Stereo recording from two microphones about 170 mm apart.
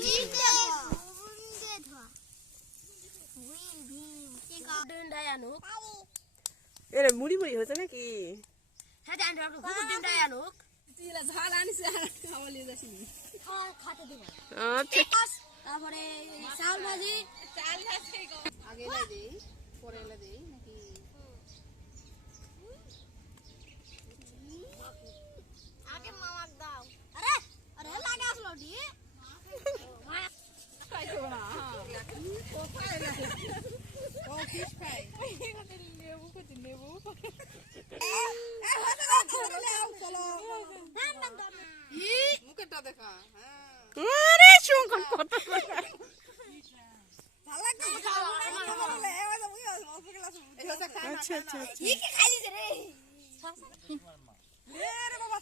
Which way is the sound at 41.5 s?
75° left (ahead or behind).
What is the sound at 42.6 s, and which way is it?
Speech, 50° left (ahead or behind).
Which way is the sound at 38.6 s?
55° left (ahead or behind).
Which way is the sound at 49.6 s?
50° left (ahead or behind).